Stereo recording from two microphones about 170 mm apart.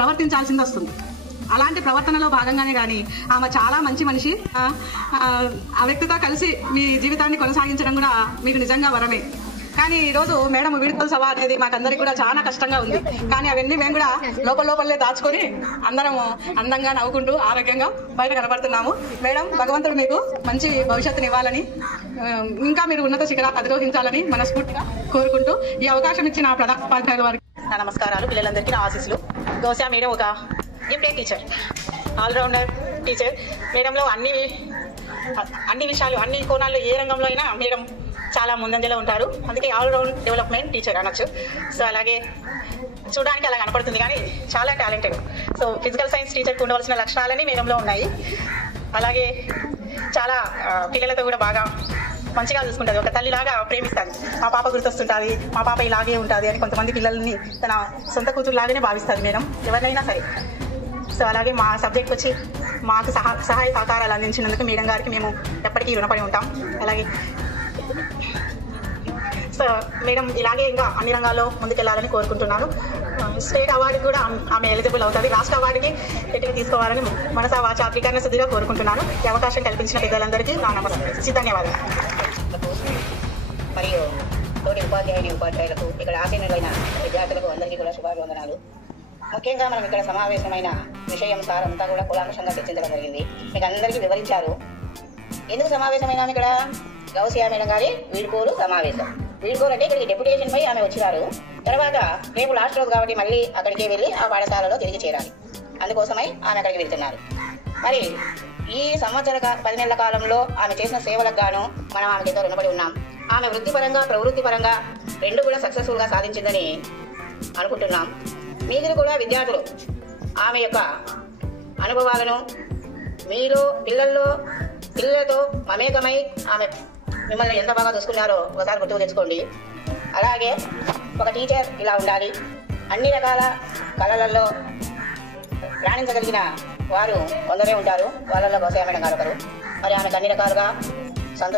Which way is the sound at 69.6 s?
20° left (ahead or behind).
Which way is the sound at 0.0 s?
25° left (ahead or behind).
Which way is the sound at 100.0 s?
35° left (ahead or behind).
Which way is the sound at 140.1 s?
30° left (ahead or behind).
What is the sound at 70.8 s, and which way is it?
Speech, 20° left (ahead or behind).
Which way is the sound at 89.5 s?
35° left (ahead or behind).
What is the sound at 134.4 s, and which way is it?
Music, centre (ahead or behind).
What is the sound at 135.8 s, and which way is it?
A woman's voice, 35° left (ahead or behind).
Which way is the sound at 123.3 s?
30° left (ahead or behind).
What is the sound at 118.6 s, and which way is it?
Speech, 25° left (ahead or behind).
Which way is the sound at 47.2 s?
25° left (ahead or behind).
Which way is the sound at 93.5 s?
35° left (ahead or behind).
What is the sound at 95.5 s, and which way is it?
Speech, 35° left (ahead or behind).